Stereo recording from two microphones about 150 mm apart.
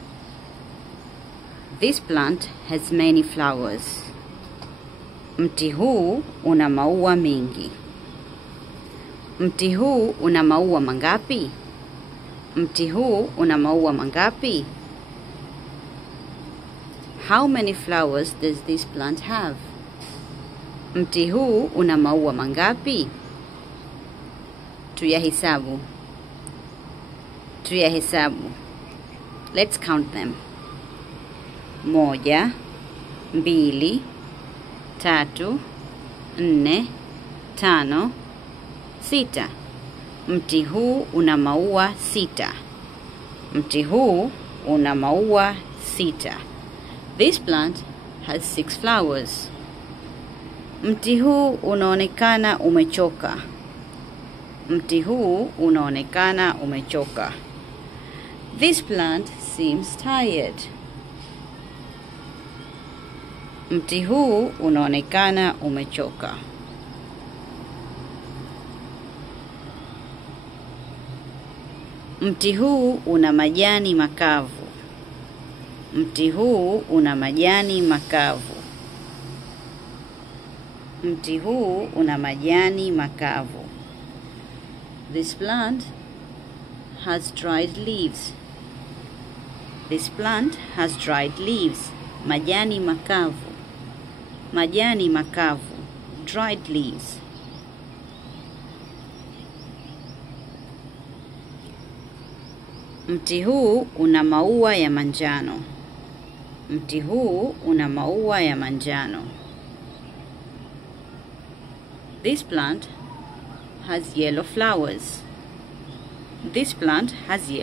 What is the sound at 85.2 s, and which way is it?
Speech, 30° right (ahead or behind).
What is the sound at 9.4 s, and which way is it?
Speech, centre (ahead or behind).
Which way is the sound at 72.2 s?
10° right (ahead or behind).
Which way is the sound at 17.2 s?
Centre (ahead or behind).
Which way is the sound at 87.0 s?
25° right (ahead or behind).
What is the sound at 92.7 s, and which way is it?
Speech, 20° right (ahead or behind).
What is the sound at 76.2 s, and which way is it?
Speech, 15° right (ahead or behind).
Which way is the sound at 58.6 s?
10° right (ahead or behind).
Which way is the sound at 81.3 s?
10° right (ahead or behind).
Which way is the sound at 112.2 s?
5° right (ahead or behind).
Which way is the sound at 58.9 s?
20° right (ahead or behind).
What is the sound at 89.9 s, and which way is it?
Speech, 15° right (ahead or behind).